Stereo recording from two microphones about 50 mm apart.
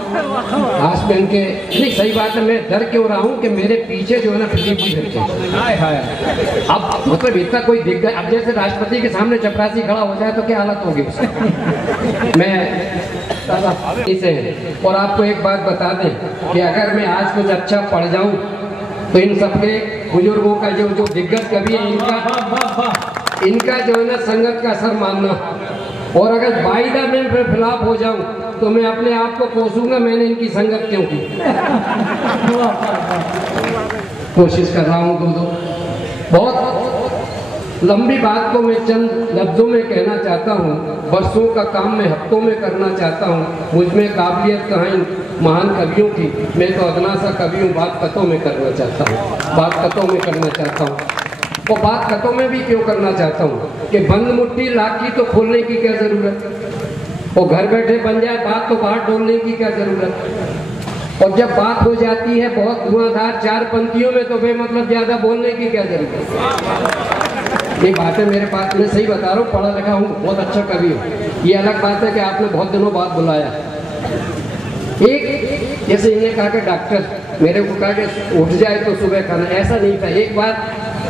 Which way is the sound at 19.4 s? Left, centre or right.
Centre.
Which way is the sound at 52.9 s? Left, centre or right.
Centre.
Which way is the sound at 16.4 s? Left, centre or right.
Centre.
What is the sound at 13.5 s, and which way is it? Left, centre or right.
A man's voice, centre.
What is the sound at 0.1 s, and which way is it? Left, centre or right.
A man's voice, centre.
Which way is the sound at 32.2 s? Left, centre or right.
Centre.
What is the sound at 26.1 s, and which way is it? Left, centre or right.
A man's voice, centre.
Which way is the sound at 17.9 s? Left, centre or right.
Centre.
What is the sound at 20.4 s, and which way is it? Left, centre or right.
A man's voice, centre.